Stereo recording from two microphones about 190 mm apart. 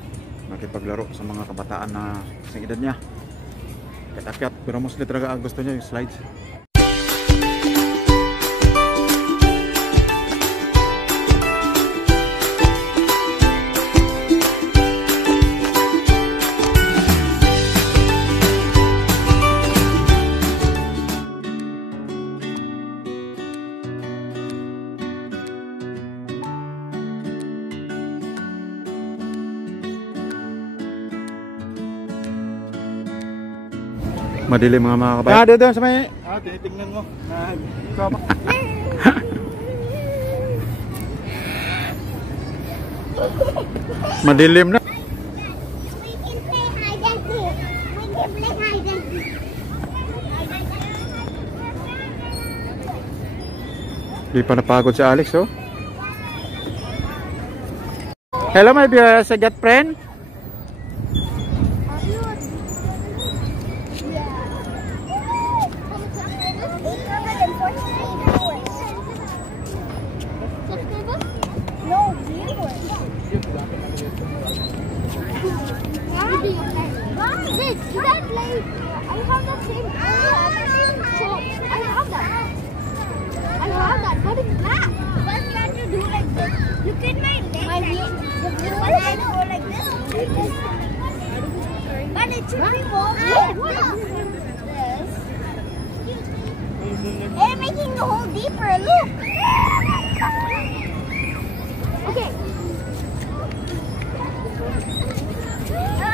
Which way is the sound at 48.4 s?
55° left (ahead or behind).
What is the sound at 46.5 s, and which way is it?
Children playing, 25° right (ahead or behind).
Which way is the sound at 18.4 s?
Centre (ahead or behind).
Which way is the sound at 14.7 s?
Centre (ahead or behind).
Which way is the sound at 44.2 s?
5° left (ahead or behind).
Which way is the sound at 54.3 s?
5° right (ahead or behind).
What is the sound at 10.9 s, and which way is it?
Music, centre (ahead or behind).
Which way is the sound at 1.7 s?
Centre (ahead or behind).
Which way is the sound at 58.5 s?
10° right (ahead or behind).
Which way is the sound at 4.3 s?
5° right (ahead or behind).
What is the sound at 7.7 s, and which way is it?
Music, centre (ahead or behind).